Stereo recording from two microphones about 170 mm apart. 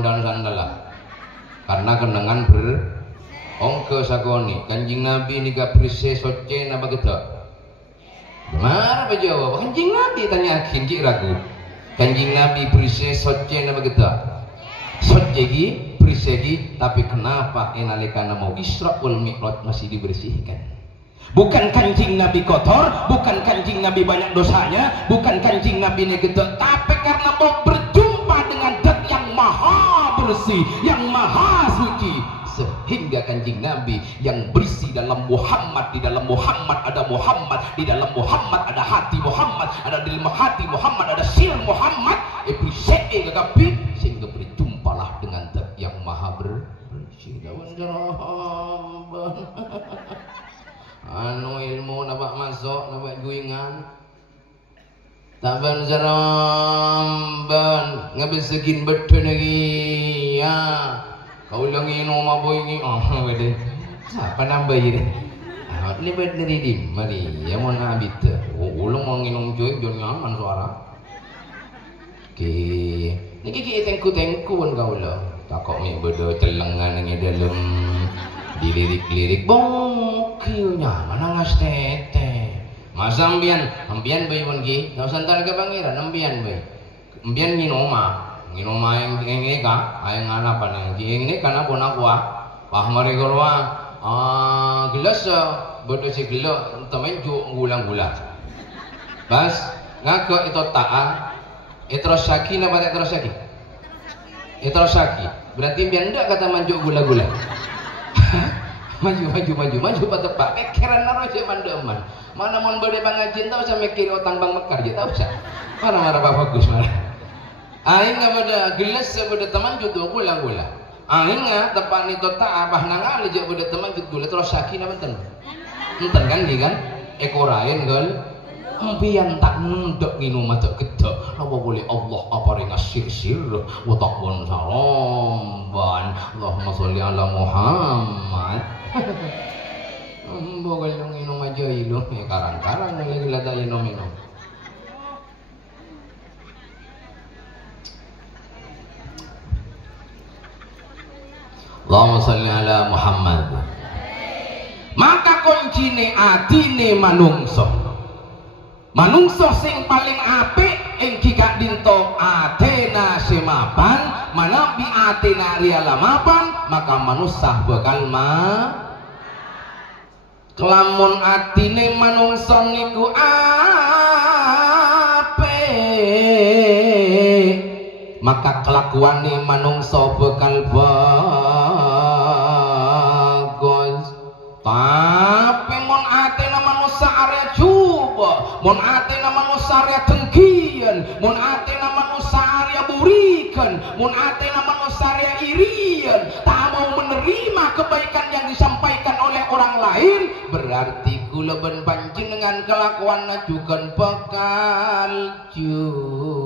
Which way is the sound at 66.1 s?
35° right (ahead or behind).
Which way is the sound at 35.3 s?
35° right (ahead or behind).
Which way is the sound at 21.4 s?
35° right (ahead or behind).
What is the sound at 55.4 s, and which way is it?
A man's voice, 30° right (ahead or behind).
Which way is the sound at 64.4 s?
30° right (ahead or behind).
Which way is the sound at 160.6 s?
35° right (ahead or behind).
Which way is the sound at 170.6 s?
35° right (ahead or behind).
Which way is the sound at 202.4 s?
35° right (ahead or behind).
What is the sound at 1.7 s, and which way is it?
A man's voice, 35° right (ahead or behind).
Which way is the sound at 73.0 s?
30° right (ahead or behind).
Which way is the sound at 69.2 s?
35° right (ahead or behind).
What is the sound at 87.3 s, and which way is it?
A man's voice, 30° right (ahead or behind).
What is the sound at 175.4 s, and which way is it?
Music, 30° right (ahead or behind).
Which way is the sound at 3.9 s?
30° right (ahead or behind).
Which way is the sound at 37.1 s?
35° right (ahead or behind).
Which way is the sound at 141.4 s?
30° right (ahead or behind).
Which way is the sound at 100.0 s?
30° right (ahead or behind).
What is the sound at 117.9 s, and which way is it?
A man's voice, 35° right (ahead or behind).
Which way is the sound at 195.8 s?
35° right (ahead or behind).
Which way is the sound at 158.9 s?
35° right (ahead or behind).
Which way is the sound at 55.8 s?
30° right (ahead or behind).